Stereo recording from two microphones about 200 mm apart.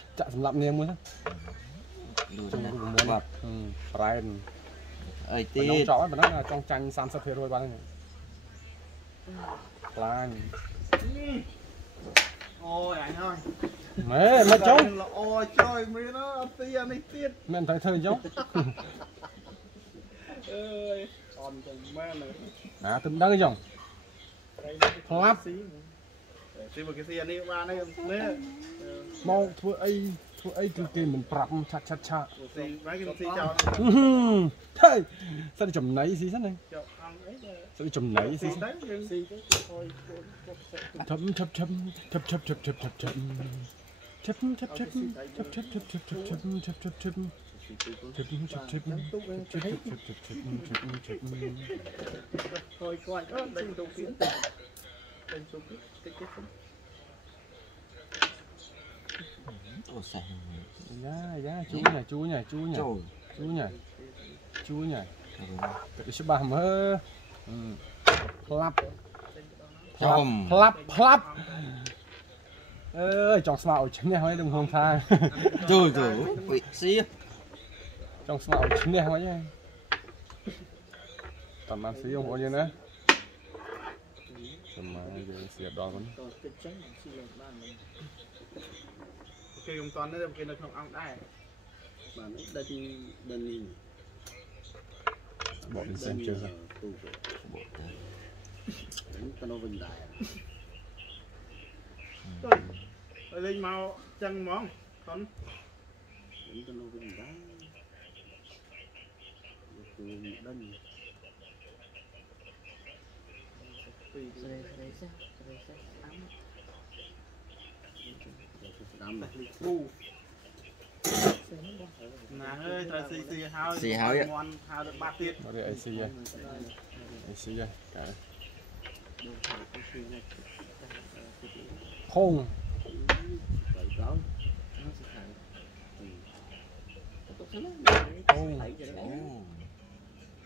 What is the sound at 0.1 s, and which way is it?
A man's voice, 25° right (ahead or behind).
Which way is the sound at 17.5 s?
25° right (ahead or behind).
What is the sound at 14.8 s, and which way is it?
Speech, 10° right (ahead or behind).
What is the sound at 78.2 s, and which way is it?
Speech, 25° right (ahead or behind).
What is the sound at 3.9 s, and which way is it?
Speech, 25° right (ahead or behind).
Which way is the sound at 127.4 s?
30° right (ahead or behind).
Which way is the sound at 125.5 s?
30° right (ahead or behind).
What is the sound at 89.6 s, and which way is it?
Speech, 5° right (ahead or behind).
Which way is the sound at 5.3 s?
35° left (ahead or behind).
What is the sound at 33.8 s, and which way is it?
Speech, 25° right (ahead or behind).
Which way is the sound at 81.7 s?
20° right (ahead or behind).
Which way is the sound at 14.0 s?
30° right (ahead or behind).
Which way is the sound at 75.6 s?
35° left (ahead or behind).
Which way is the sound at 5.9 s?
25° right (ahead or behind).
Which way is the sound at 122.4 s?
15° right (ahead or behind).